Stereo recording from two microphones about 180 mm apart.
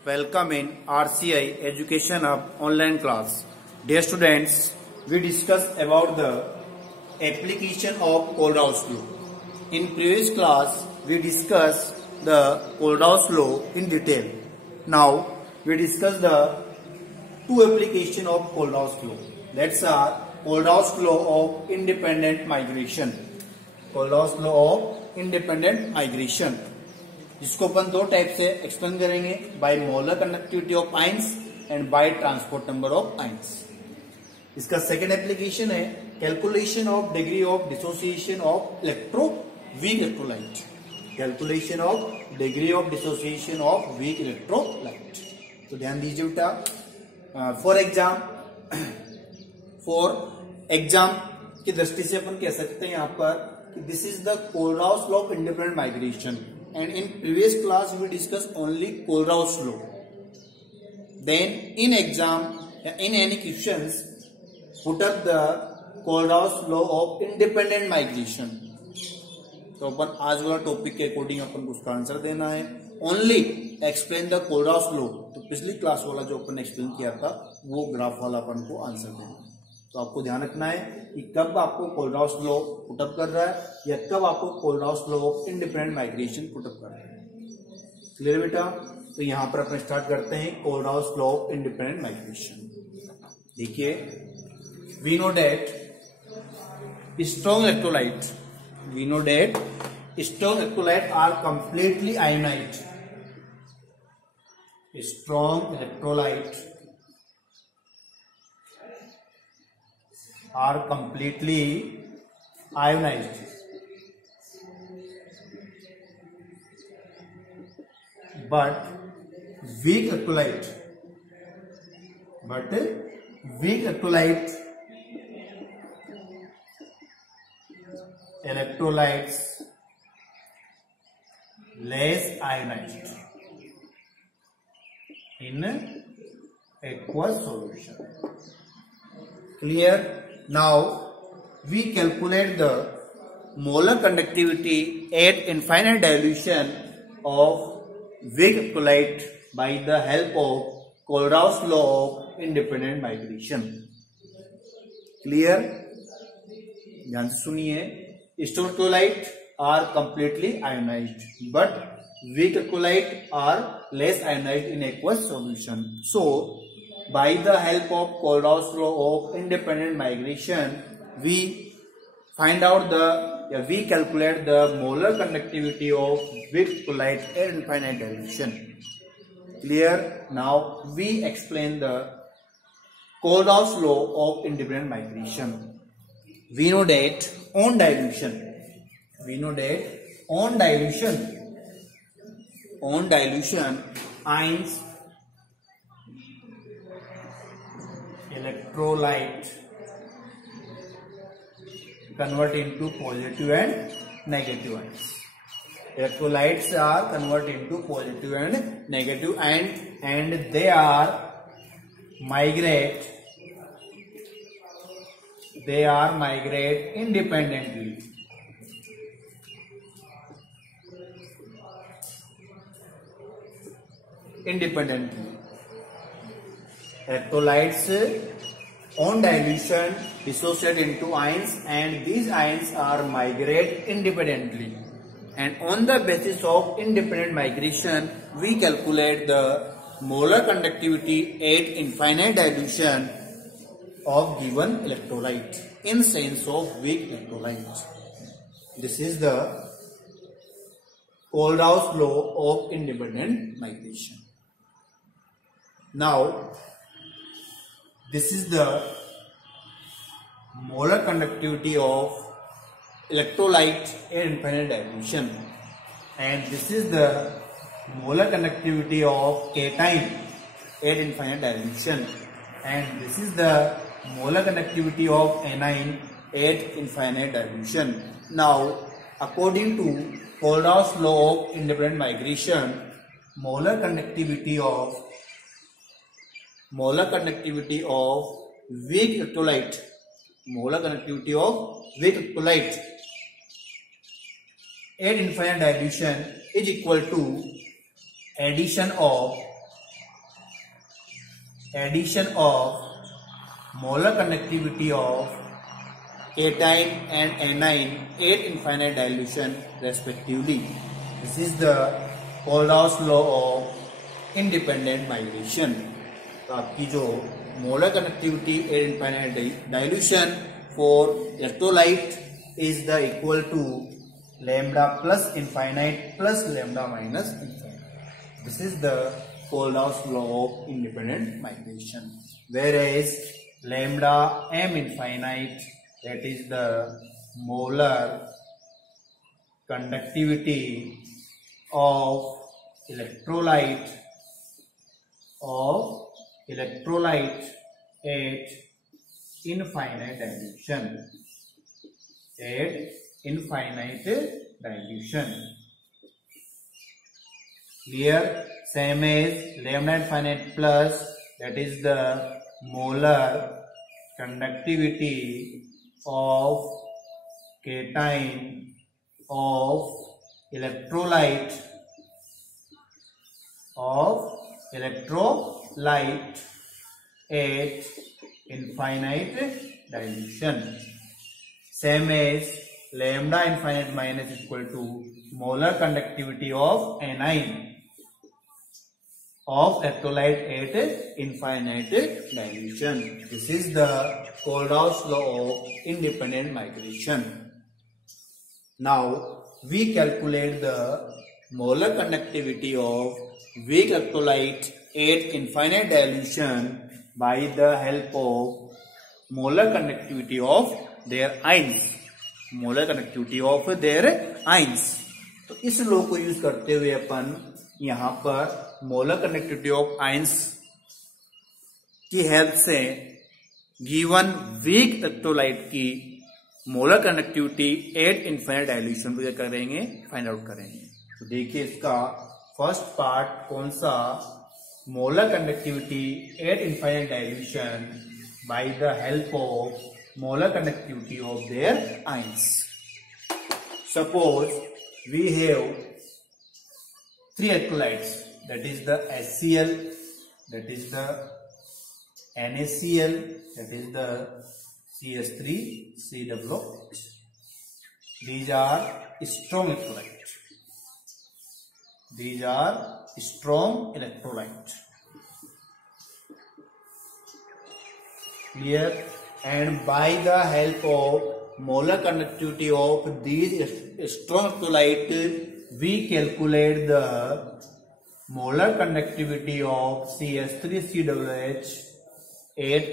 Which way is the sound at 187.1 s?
50° left (ahead or behind).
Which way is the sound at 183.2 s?
20° right (ahead or behind).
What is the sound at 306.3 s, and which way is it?
A man's voice, 25° left (ahead or behind).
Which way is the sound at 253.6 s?
25° left (ahead or behind).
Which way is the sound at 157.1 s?
15° right (ahead or behind).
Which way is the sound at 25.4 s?
30° left (ahead or behind).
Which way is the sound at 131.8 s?
10° left (ahead or behind).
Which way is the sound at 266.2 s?
10° left (ahead or behind).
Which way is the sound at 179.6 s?
15° right (ahead or behind).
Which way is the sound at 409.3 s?
5° left (ahead or behind).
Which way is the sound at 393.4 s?
20° left (ahead or behind).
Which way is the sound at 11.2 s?
10° left (ahead or behind).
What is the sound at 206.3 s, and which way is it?
Speech, 15° left (ahead or behind).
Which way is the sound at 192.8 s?
30° left (ahead or behind).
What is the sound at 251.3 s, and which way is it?
A man's voice, 20° left (ahead or behind).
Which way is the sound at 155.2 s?
15° right (ahead or behind).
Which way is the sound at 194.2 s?
15° left (ahead or behind).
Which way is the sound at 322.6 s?
15° left (ahead or behind).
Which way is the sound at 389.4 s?
Centre (ahead or behind).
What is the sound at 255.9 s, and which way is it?
Speech, 25° left (ahead or behind).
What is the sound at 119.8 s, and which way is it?
A man's voice, 20° left (ahead or behind).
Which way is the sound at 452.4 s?
20° left (ahead or behind).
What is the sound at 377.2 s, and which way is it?
Speech, centre (ahead or behind).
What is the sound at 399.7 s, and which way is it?
A man's voice, 20° left (ahead or behind).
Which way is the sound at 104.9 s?
20° left (ahead or behind).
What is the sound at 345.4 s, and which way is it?
A man's voice, centre (ahead or behind).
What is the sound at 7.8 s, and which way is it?
Speech, 45° left (ahead or behind).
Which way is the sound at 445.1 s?
15° left (ahead or behind).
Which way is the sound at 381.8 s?
10° left (ahead or behind).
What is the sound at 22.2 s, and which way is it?
A man's voice, 35° left (ahead or behind).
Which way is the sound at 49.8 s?
30° left (ahead or behind).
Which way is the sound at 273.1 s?
10° left (ahead or behind).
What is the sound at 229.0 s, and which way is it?
Speech, 15° left (ahead or behind).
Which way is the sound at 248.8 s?
25° left (ahead or behind).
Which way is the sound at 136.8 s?
10° left (ahead or behind).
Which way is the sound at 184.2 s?
15° right (ahead or behind).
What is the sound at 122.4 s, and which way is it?
A man's voice, 20° left (ahead or behind).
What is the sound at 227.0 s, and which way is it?
Speech, 20° left (ahead or behind).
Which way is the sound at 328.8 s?
15° left (ahead or behind).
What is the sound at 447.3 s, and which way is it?
Speech, 20° left (ahead or behind).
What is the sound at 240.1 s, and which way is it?
A man's voice, 30° left (ahead or behind).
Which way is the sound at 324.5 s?
15° left (ahead or behind).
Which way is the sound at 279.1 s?
15° left (ahead or behind).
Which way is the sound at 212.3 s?
10° left (ahead or behind).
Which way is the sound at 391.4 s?
20° left (ahead or behind).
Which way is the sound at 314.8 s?
30° left (ahead or behind).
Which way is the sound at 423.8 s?
Centre (ahead or behind).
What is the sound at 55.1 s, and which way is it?
A man's voice, 30° left (ahead or behind).